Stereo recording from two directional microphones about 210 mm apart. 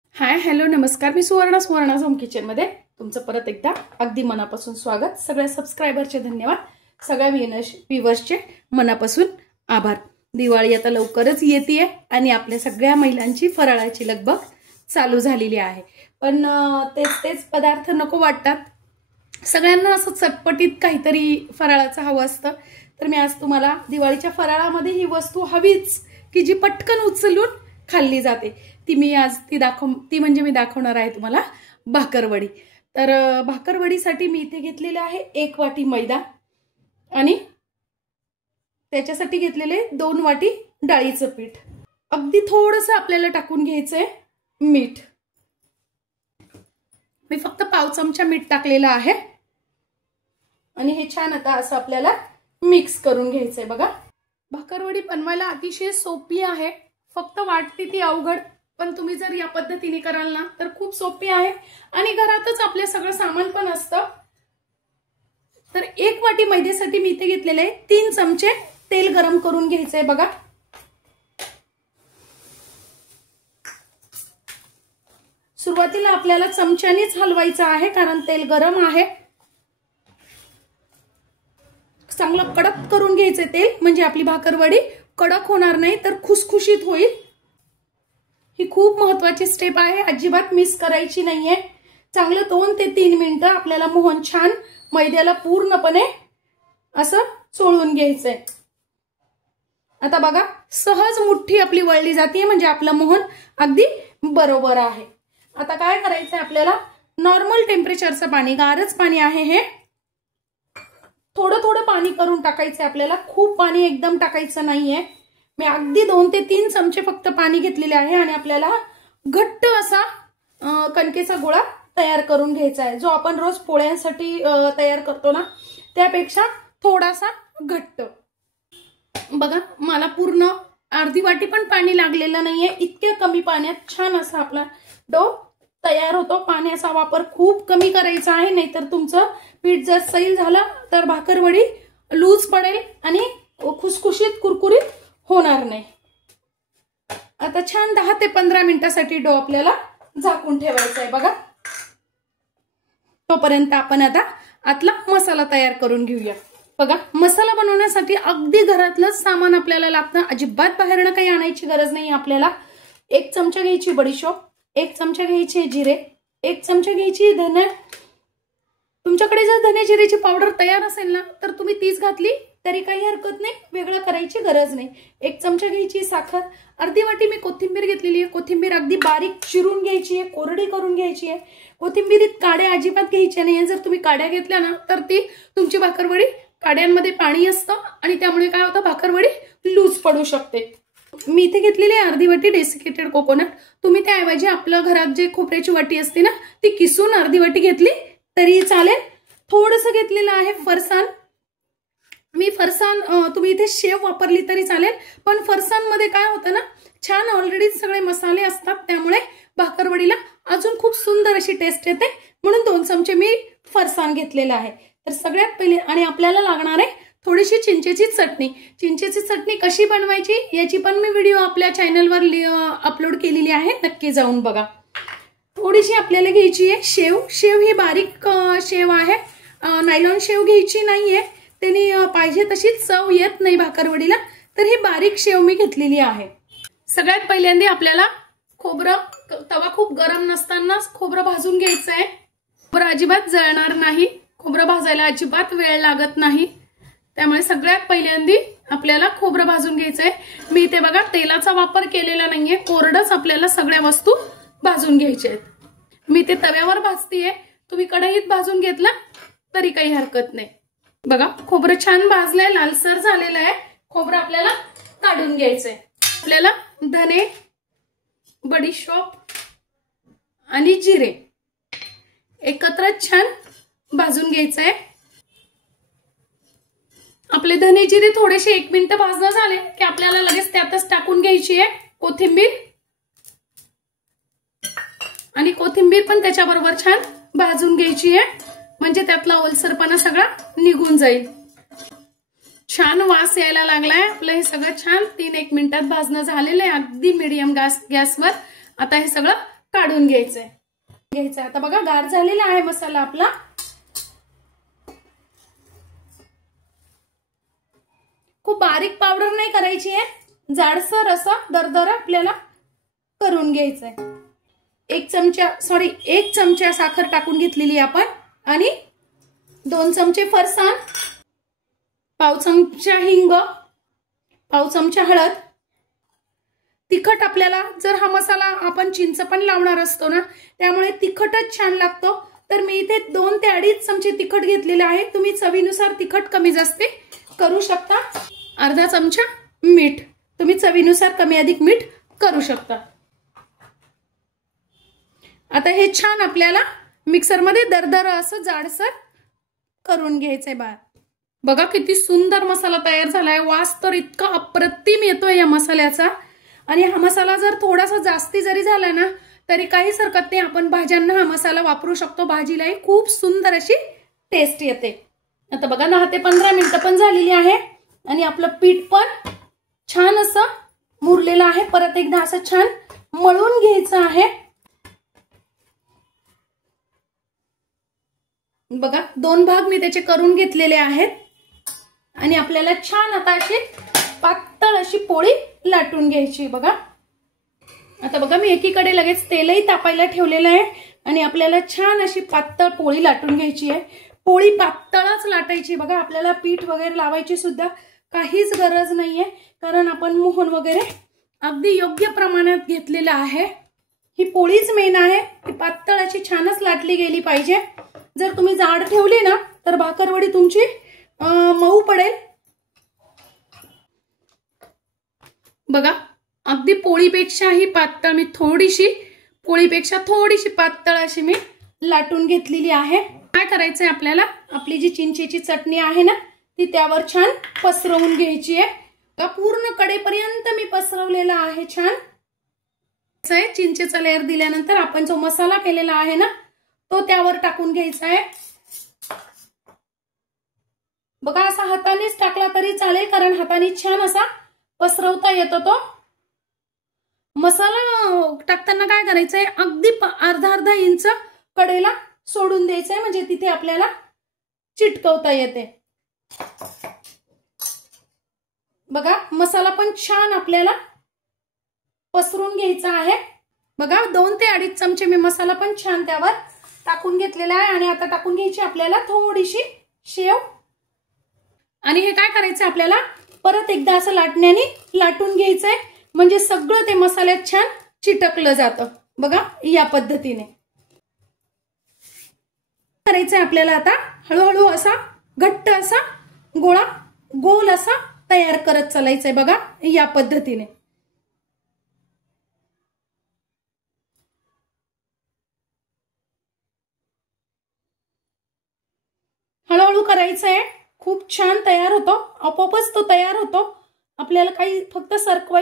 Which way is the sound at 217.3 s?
50° right (ahead or behind).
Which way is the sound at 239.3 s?
45° left (ahead or behind).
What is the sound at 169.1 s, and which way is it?
Speech, 35° right (ahead or behind).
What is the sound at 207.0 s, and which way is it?
A woman's voice, 50° right (ahead or behind).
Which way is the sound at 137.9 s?
40° right (ahead or behind).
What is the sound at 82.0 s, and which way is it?
A woman's voice, 45° right (ahead or behind).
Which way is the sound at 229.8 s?
50° right (ahead or behind).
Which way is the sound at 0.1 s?
45° right (ahead or behind).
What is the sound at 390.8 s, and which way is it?
Speech, 30° right (ahead or behind).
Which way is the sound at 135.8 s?
25° right (ahead or behind).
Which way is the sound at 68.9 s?
50° right (ahead or behind).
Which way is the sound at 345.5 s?
50° right (ahead or behind).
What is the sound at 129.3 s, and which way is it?
A woman's voice, 40° right (ahead or behind).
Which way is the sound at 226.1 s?
40° right (ahead or behind).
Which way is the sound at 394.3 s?
40° right (ahead or behind).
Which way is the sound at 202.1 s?
40° right (ahead or behind).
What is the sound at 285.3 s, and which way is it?
A woman's voice, 50° left (ahead or behind).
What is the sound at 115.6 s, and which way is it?
A woman's voice, 30° right (ahead or behind).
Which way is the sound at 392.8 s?
25° right (ahead or behind).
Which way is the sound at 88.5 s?
40° right (ahead or behind).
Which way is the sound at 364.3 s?
40° right (ahead or behind).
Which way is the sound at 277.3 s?
40° left (ahead or behind).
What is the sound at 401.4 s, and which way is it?
A woman's voice, 50° right (ahead or behind).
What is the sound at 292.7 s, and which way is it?
A woman's voice, 40° left (ahead or behind).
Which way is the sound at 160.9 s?
45° right (ahead or behind).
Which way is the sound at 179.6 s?
30° right (ahead or behind).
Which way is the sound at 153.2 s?
40° right (ahead or behind).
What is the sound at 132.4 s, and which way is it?
A woman's voice, 30° right (ahead or behind).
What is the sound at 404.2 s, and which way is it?
A woman's voice, 35° right (ahead or behind).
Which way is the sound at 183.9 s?
40° right (ahead or behind).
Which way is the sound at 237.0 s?
45° left (ahead or behind).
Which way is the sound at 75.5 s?
40° right (ahead or behind).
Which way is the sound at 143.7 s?
35° right (ahead or behind).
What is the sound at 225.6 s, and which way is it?
A woman's voice, 25° right (ahead or behind).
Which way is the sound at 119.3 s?
45° right (ahead or behind).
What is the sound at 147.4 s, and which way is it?
A woman's voice, 35° right (ahead or behind).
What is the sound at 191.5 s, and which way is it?
A woman's voice, 40° right (ahead or behind).